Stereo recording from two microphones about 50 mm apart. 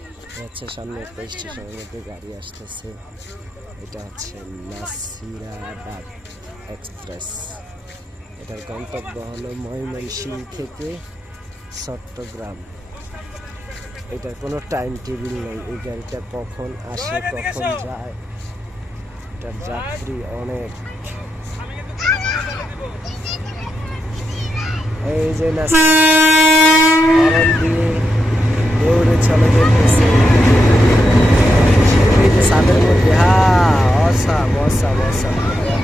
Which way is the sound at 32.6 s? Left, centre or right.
Centre.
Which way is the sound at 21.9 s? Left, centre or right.
Centre.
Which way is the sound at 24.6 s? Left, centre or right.
Centre.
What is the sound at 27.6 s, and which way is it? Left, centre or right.
Speech, right.